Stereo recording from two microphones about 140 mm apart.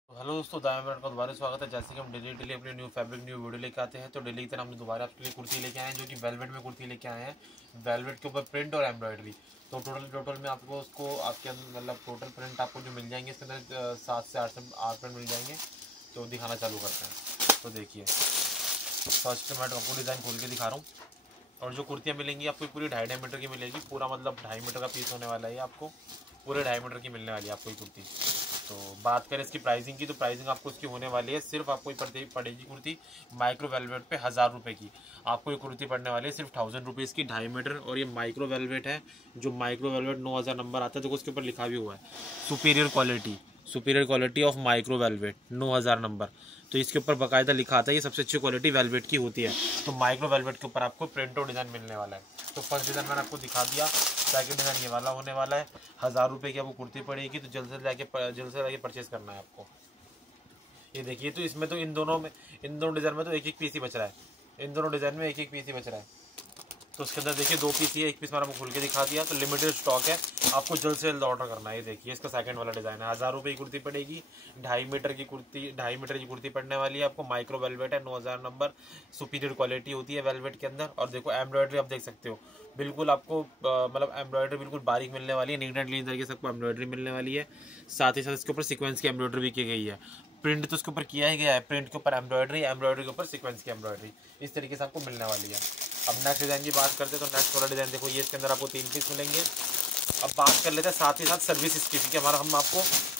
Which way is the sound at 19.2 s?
5° right (ahead or behind).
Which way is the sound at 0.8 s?
10° left (ahead or behind).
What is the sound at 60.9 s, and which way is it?
Speech, 10° right (ahead or behind).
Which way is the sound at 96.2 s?
10° right (ahead or behind).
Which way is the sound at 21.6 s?
5° right (ahead or behind).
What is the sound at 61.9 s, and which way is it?
Speech, 10° right (ahead or behind).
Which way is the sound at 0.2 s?
5° left (ahead or behind).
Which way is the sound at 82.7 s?
5° left (ahead or behind).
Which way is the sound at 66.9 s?
Centre (ahead or behind).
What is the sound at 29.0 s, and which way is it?
Speech, 10° right (ahead or behind).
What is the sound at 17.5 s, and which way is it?
Speech, 25° right (ahead or behind).